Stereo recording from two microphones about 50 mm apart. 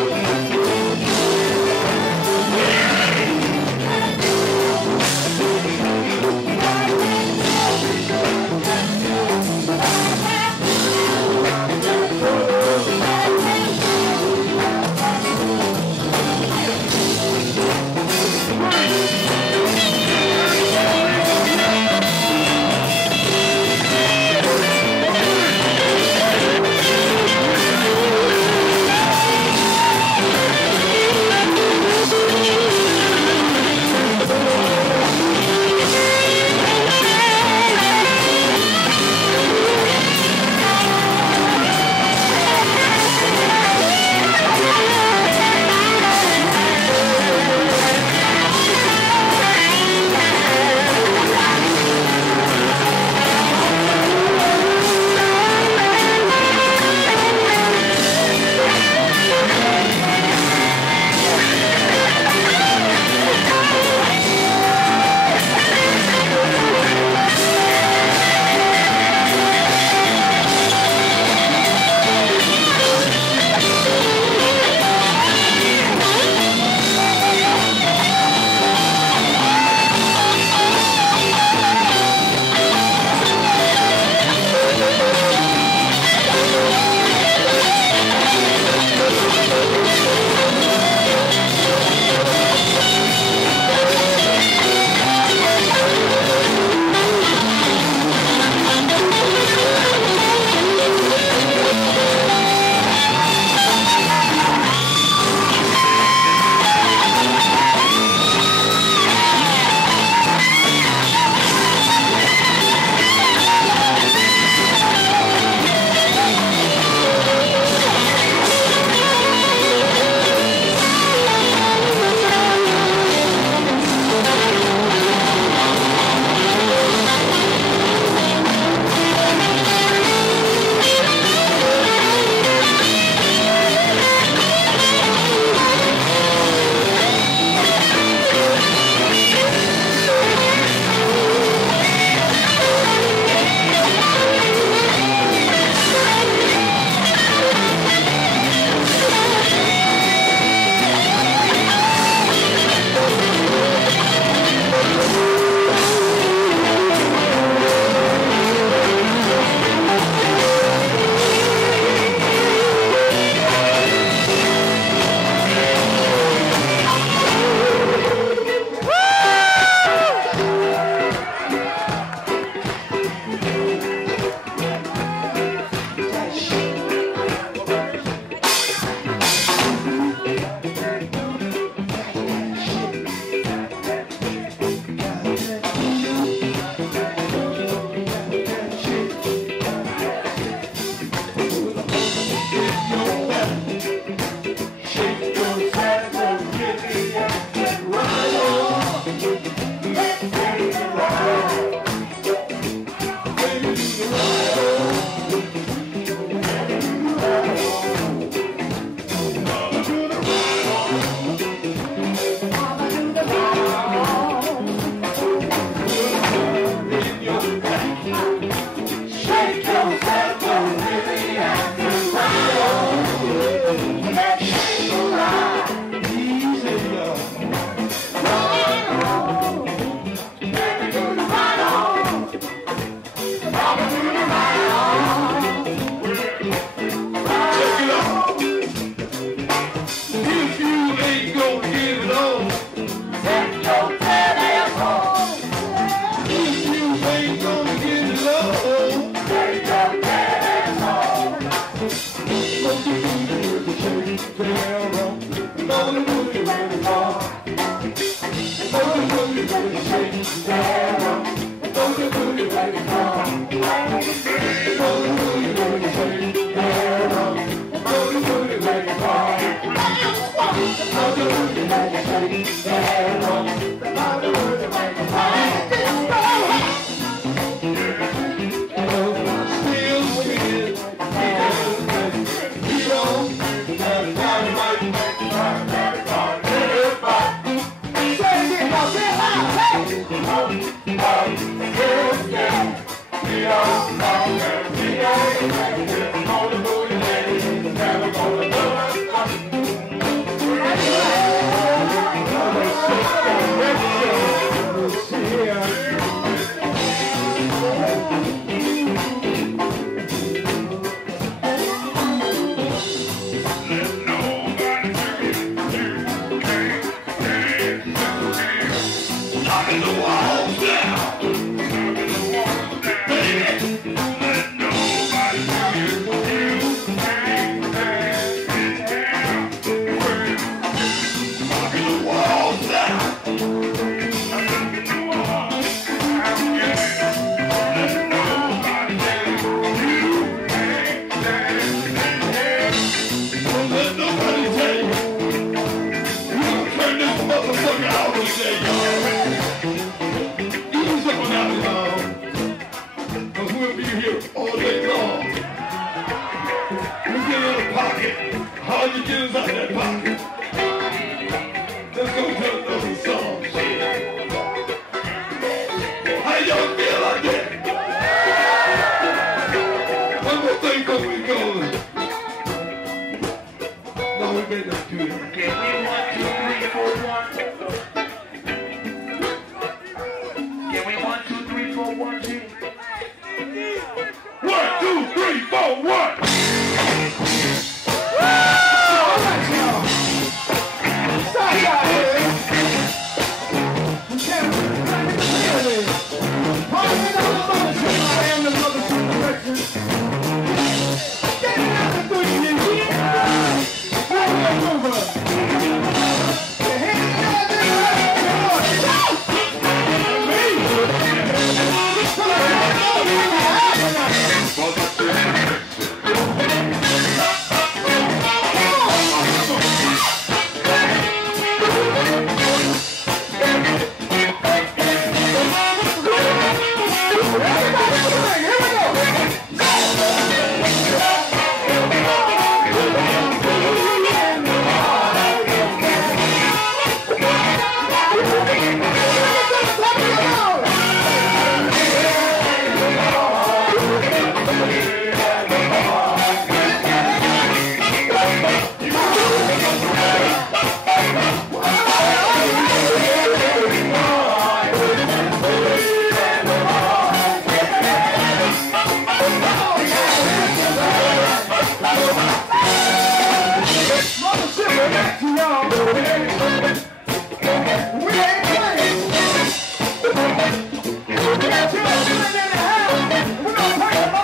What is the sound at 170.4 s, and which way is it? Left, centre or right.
Music, centre.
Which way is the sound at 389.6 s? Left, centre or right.
Centre.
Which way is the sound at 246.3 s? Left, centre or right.
Centre.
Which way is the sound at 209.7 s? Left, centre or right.
Centre.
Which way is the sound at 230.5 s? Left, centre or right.
Left.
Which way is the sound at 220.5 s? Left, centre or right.
Left.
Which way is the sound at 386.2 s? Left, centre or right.
Centre.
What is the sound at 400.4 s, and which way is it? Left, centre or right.
Music, centre.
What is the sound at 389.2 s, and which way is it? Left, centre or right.
Music, centre.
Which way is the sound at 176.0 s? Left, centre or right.
Centre.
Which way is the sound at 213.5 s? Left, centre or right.
Left.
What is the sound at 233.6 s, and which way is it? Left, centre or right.
Music, left.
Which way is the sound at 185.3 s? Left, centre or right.
Centre.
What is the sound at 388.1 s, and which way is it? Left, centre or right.
Music, left.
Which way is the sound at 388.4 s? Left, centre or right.
Centre.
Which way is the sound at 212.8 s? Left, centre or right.
Left.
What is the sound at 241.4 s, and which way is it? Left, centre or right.
Music, centre.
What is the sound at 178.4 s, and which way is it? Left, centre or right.
Music, centre.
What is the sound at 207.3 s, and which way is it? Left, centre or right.
Music, centre.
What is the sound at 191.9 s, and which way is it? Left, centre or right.
Music, centre.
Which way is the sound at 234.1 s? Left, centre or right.
Centre.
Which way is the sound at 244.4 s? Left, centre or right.
Centre.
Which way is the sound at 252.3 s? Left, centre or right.
Centre.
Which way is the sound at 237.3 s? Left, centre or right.
Centre.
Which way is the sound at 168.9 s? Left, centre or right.
Centre.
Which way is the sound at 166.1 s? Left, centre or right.
Centre.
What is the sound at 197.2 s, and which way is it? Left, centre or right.
Music, centre.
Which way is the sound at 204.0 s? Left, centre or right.
Centre.